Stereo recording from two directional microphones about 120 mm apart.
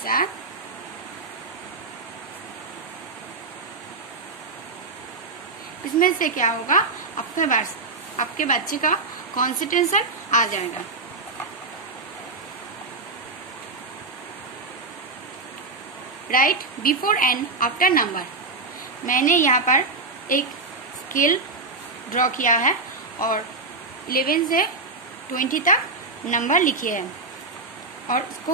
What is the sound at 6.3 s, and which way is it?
A woman's voice, 90° left.